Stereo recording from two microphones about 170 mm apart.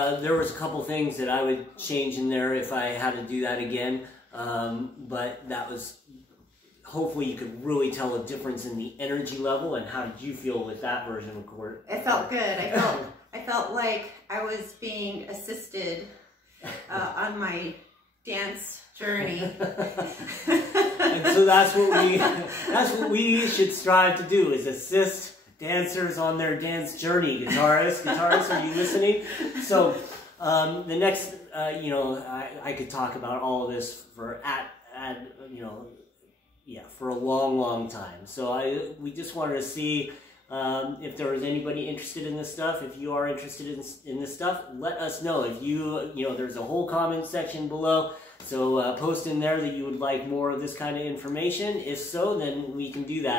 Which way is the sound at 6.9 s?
15° left (ahead or behind).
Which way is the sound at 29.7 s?
20° left (ahead or behind).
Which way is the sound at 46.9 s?
10° left (ahead or behind).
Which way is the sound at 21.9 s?
15° right (ahead or behind).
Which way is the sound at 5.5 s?
10° left (ahead or behind).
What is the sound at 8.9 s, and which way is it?
Speech, 10° left (ahead or behind).